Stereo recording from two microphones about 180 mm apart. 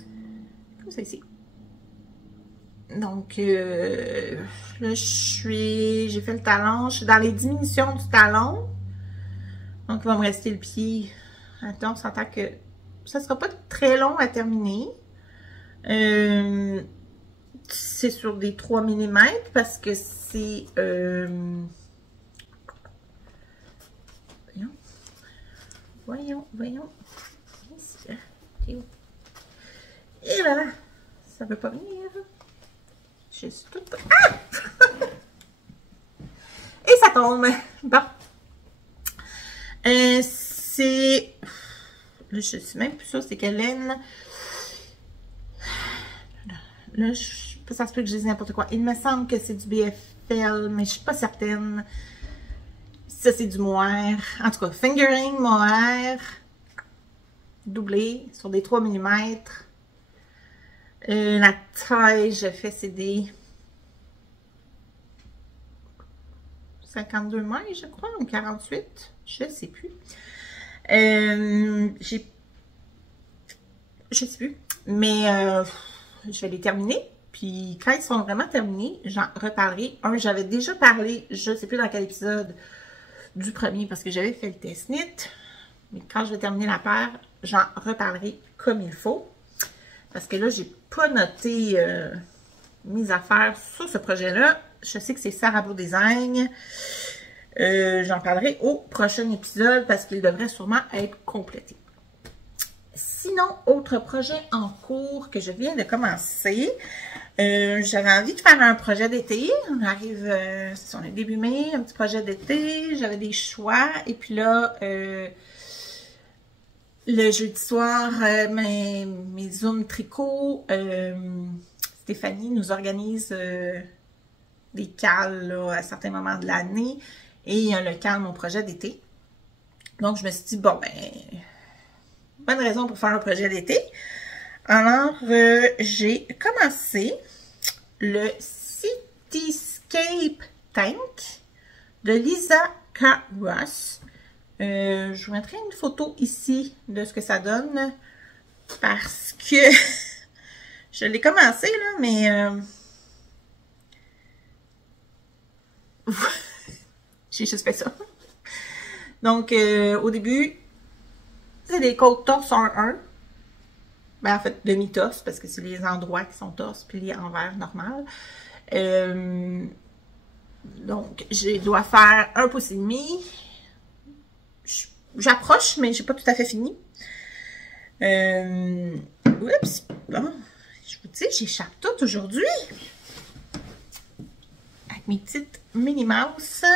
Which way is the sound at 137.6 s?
5° left (ahead or behind).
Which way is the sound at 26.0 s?
10° left (ahead or behind).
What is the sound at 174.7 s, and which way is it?
Speech, 5° left (ahead or behind).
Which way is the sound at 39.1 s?
10° left (ahead or behind).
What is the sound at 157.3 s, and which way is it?
Speech, 5° left (ahead or behind).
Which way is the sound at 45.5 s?
5° left (ahead or behind).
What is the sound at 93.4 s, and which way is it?
Speech, 5° left (ahead or behind).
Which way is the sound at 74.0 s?
5° left (ahead or behind).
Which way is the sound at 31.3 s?
10° left (ahead or behind).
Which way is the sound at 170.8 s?
5° left (ahead or behind).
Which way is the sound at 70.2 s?
Centre (ahead or behind).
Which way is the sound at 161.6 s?
10° left (ahead or behind).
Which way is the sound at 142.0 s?
5° left (ahead or behind).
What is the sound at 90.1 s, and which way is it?
Speech, 10° left (ahead or behind).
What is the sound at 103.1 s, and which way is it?
Speech, 10° left (ahead or behind).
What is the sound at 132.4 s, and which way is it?
Speech, centre (ahead or behind).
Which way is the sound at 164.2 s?
Centre (ahead or behind).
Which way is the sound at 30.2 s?
10° left (ahead or behind).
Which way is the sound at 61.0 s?
5° left (ahead or behind).